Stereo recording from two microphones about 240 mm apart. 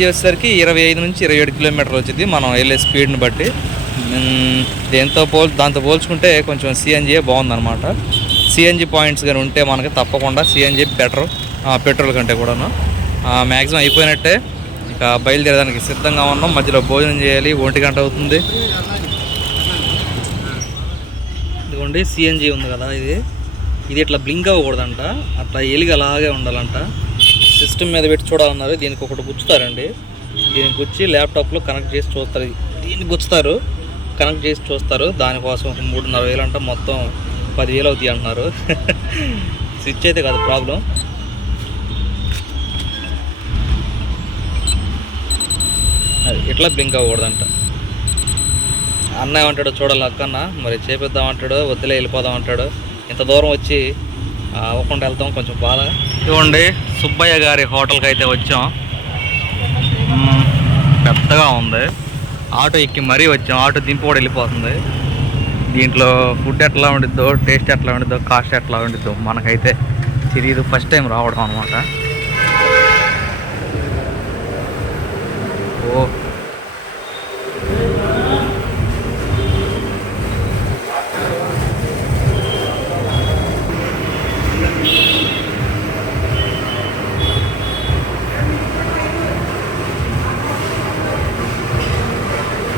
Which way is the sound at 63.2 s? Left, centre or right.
Centre.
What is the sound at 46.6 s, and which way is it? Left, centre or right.
Speech, centre.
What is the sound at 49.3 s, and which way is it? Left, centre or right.
Speech, centre.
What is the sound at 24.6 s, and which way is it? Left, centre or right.
Speech, right.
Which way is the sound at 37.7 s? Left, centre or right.
Centre.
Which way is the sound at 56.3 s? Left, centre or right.
Centre.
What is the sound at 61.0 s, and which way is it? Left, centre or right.
Speech, centre.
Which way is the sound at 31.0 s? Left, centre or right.
Centre.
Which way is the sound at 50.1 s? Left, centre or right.
Right.